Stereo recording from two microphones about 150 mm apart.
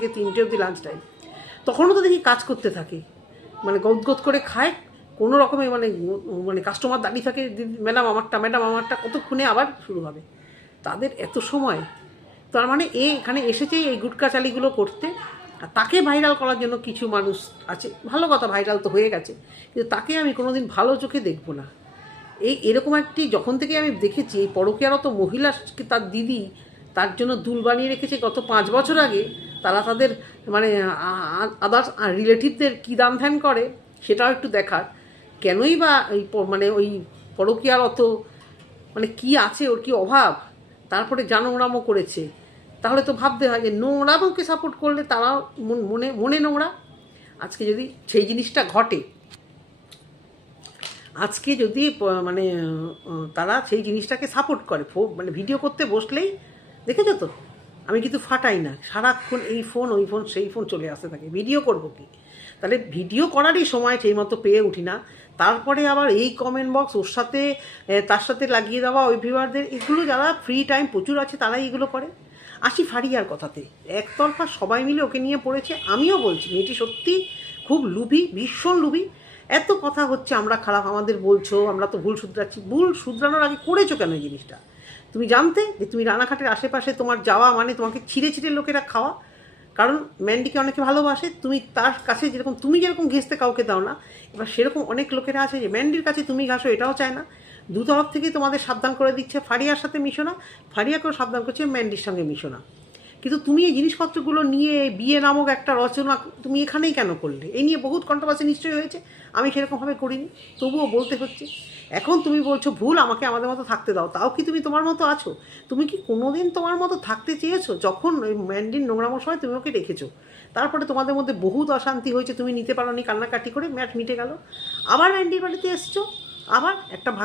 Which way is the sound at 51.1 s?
15° left (ahead or behind).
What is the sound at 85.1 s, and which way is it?
A woman's voice, 15° left (ahead or behind).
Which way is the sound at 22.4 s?
10° left (ahead or behind).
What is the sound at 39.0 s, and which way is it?
A woman's voice, 15° left (ahead or behind).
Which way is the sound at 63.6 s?
15° left (ahead or behind).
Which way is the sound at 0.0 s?
10° left (ahead or behind).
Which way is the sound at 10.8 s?
15° left (ahead or behind).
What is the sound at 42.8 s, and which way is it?
Speech, 15° left (ahead or behind).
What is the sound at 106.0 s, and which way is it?
Speech, 15° left (ahead or behind).